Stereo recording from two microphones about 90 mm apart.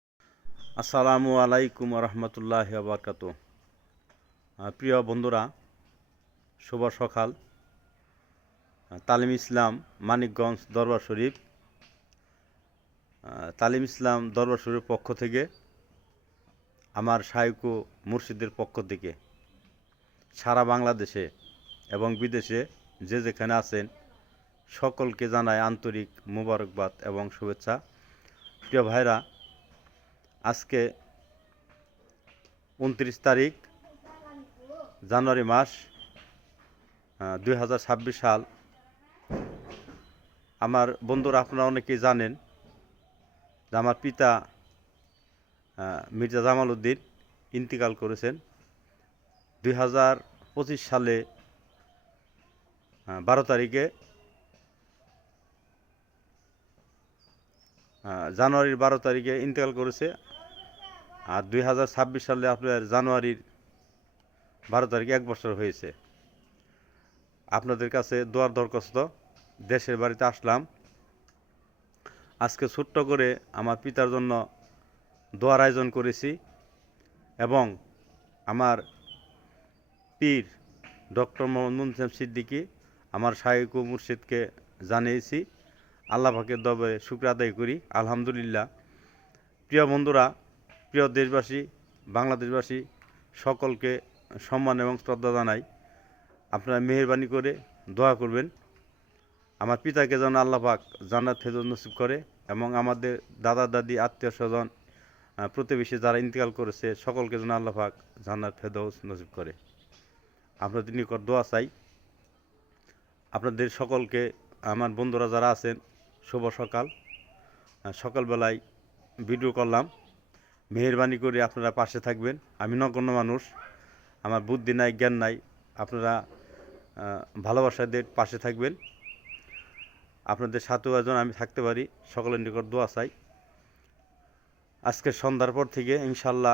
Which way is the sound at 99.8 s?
5° right (ahead or behind).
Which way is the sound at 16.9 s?
10° right (ahead or behind).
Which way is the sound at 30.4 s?
5° right (ahead or behind).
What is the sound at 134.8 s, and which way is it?
Speech, 10° right (ahead or behind).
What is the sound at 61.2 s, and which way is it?
A man's voice, 10° right (ahead or behind).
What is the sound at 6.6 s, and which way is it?
Speech, 10° right (ahead or behind).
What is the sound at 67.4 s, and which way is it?
A man's voice, 10° right (ahead or behind).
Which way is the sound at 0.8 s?
20° right (ahead or behind).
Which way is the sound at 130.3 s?
10° right (ahead or behind).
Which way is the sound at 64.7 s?
5° right (ahead or behind).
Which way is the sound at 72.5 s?
10° right (ahead or behind).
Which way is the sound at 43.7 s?
10° right (ahead or behind).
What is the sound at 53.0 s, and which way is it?
A man's voice, 15° right (ahead or behind).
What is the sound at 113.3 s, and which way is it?
Speech, 10° right (ahead or behind).